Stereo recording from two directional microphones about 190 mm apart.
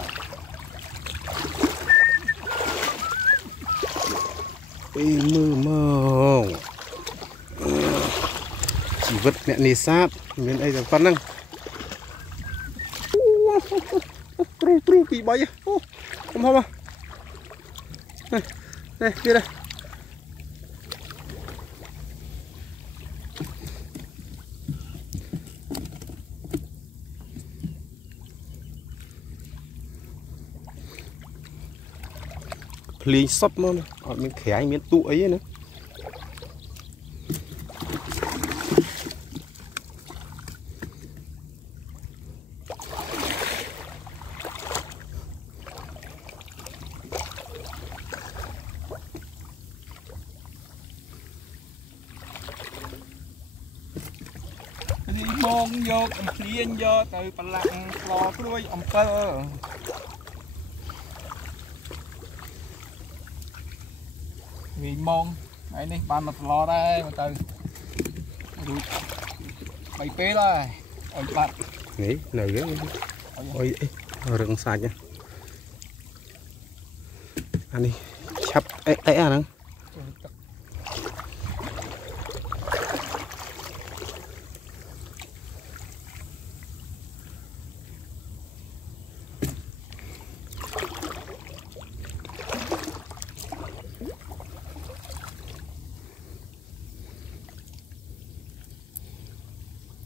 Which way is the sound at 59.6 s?
10° left (ahead or behind).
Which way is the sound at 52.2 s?
15° left (ahead or behind).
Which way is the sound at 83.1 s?
Centre (ahead or behind).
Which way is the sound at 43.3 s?
60° right (ahead or behind).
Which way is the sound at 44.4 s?
15° left (ahead or behind).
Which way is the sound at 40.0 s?
20° right (ahead or behind).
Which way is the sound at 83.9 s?
10° left (ahead or behind).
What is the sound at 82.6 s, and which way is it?
Boat, 15° right (ahead or behind).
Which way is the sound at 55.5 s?
10° right (ahead or behind).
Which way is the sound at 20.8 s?
20° right (ahead or behind).